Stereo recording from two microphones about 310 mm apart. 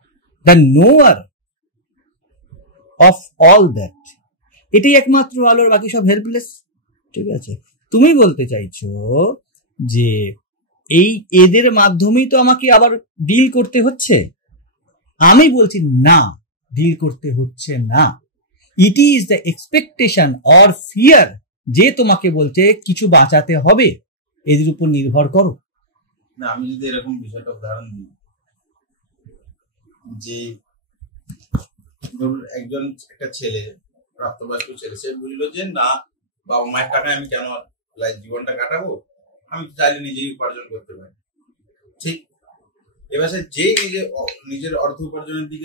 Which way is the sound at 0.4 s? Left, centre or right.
Left.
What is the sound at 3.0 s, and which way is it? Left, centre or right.
A man's voice, left.